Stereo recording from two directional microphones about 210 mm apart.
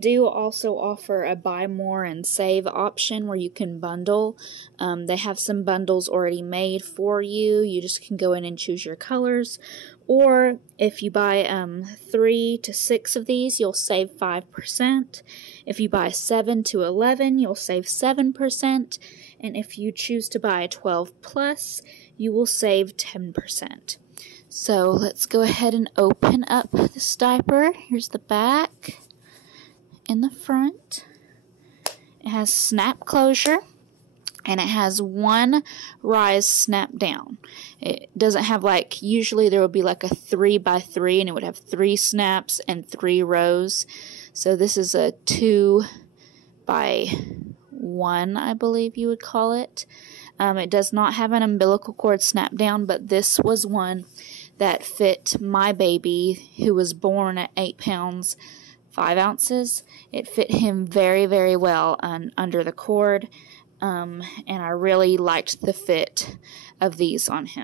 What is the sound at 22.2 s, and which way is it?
Speech, 45° right (ahead or behind).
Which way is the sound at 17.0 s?
50° right (ahead or behind).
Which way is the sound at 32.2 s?
50° right (ahead or behind).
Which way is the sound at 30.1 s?
45° right (ahead or behind).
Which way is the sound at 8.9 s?
40° right (ahead or behind).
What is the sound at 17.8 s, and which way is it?
A woman's voice, 30° right (ahead or behind).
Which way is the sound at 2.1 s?
25° right (ahead or behind).